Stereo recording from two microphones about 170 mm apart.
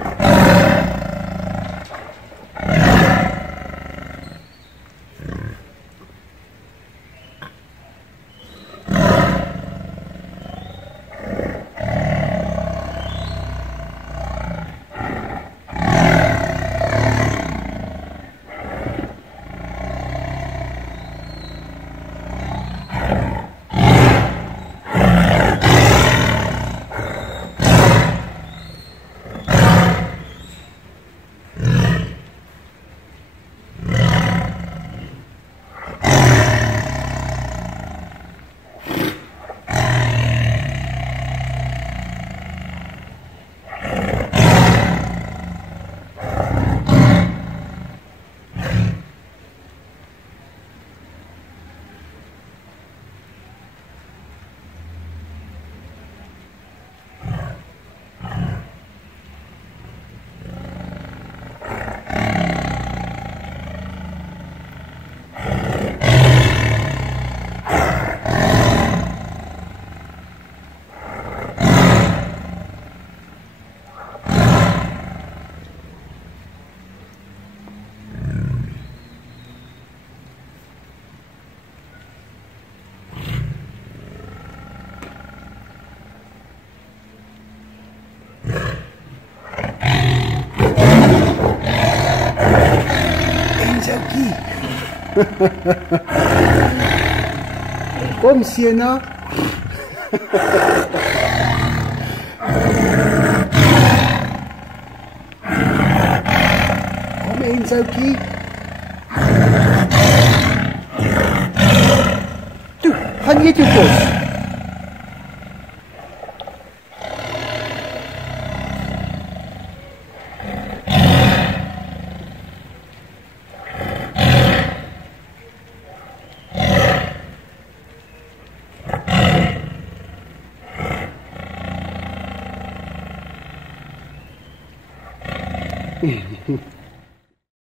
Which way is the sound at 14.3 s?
10° right (ahead or behind).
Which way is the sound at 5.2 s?
5° right (ahead or behind).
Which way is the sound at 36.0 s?
Centre (ahead or behind).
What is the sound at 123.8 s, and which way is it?
Roar, 40° left (ahead or behind).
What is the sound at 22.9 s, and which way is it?
Roar, 5° left (ahead or behind).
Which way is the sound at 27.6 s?
25° right (ahead or behind).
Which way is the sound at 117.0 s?
Centre (ahead or behind).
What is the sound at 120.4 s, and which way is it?
Roar, 30° left (ahead or behind).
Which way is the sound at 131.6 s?
5° right (ahead or behind).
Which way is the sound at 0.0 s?
15° right (ahead or behind).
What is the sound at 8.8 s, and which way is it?
Roar, 15° right (ahead or behind).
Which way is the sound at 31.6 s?
25° right (ahead or behind).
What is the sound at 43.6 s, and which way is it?
Roar, centre (ahead or behind).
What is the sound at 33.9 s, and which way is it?
Roar, 15° right (ahead or behind).